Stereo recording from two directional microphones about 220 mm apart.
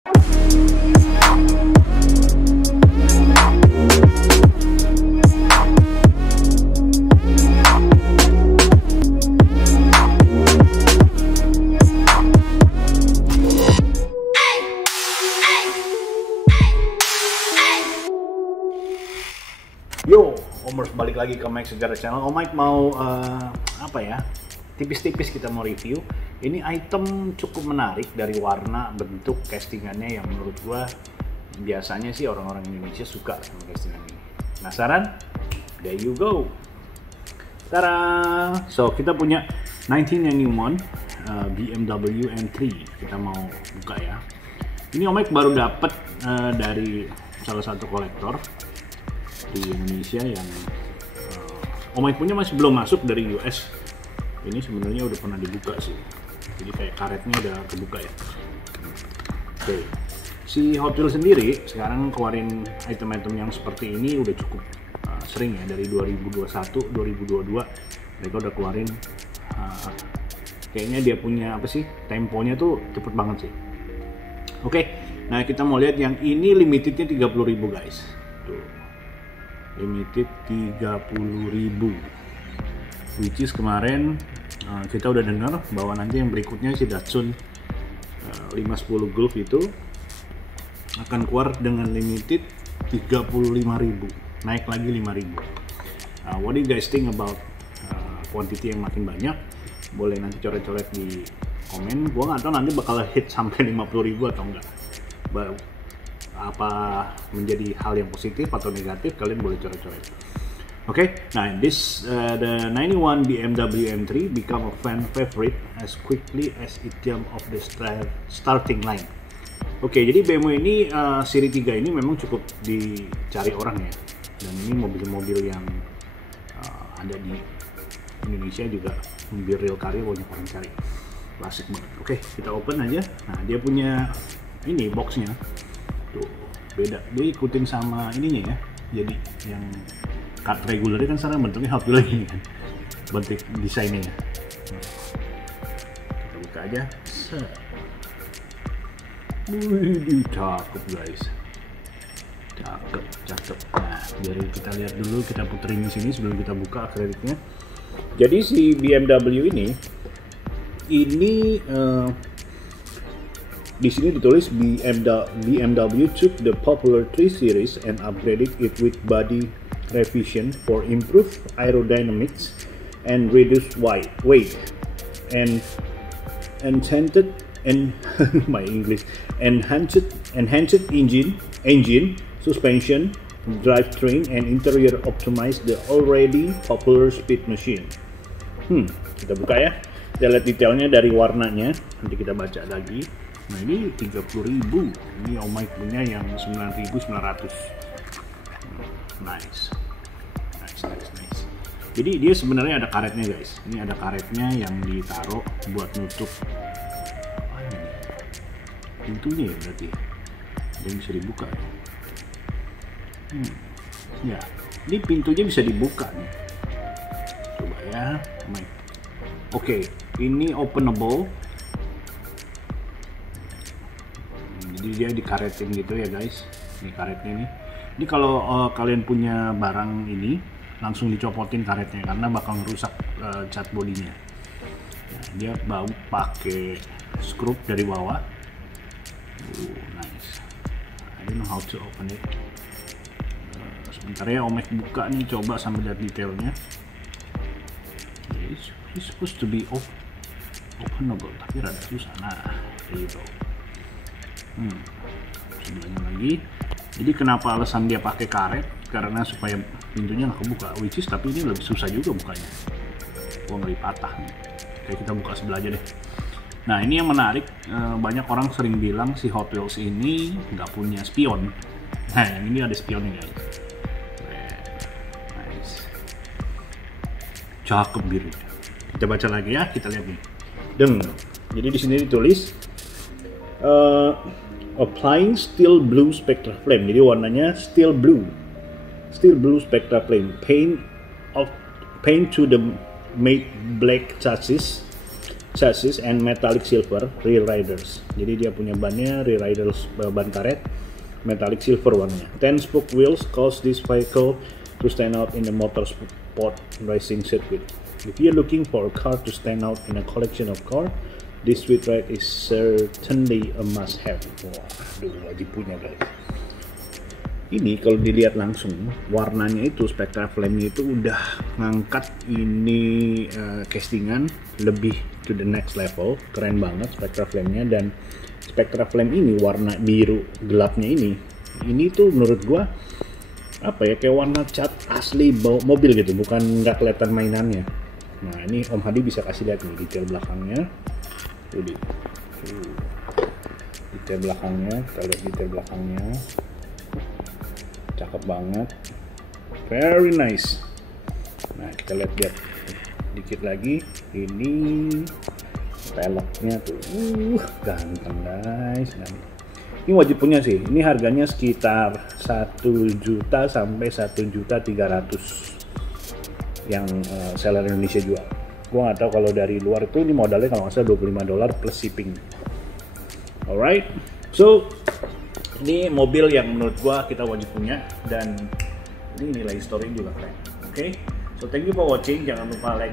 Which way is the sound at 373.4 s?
Centre (ahead or behind).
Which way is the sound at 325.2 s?
15° right (ahead or behind).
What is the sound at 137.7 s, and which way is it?
Speech, centre (ahead or behind).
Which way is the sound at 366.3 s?
Centre (ahead or behind).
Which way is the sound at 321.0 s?
10° right (ahead or behind).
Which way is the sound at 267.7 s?
15° right (ahead or behind).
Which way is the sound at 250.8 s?
Centre (ahead or behind).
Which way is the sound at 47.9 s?
Centre (ahead or behind).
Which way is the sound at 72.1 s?
Centre (ahead or behind).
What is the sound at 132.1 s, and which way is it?
Speech, centre (ahead or behind).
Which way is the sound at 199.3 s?
Centre (ahead or behind).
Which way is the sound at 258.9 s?
20° right (ahead or behind).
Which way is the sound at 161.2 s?
15° right (ahead or behind).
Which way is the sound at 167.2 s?
35° right (ahead or behind).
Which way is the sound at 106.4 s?
Centre (ahead or behind).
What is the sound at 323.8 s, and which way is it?
Speech, 15° right (ahead or behind).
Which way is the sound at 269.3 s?
15° right (ahead or behind).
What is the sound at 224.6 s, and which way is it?
Speech, centre (ahead or behind).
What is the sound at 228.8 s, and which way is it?
Speech, 15° right (ahead or behind).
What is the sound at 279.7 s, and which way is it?
Speech, centre (ahead or behind).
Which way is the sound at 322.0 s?
Centre (ahead or behind).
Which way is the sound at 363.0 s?
10° right (ahead or behind).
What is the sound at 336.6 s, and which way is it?
Speech, 30° right (ahead or behind).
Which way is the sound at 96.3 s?
Centre (ahead or behind).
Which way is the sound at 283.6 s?
15° right (ahead or behind).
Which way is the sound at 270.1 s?
Centre (ahead or behind).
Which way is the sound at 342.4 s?
Centre (ahead or behind).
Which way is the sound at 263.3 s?
Centre (ahead or behind).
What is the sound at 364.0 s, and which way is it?
Speech, centre (ahead or behind).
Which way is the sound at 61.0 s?
Centre (ahead or behind).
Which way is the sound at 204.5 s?
Centre (ahead or behind).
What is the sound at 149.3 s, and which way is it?
Music, centre (ahead or behind).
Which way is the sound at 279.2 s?
15° right (ahead or behind).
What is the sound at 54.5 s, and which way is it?
Speech, centre (ahead or behind).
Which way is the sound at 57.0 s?
Centre (ahead or behind).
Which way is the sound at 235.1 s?
Centre (ahead or behind).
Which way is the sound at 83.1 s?
Centre (ahead or behind).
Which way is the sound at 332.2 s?
Centre (ahead or behind).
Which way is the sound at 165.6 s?
15° right (ahead or behind).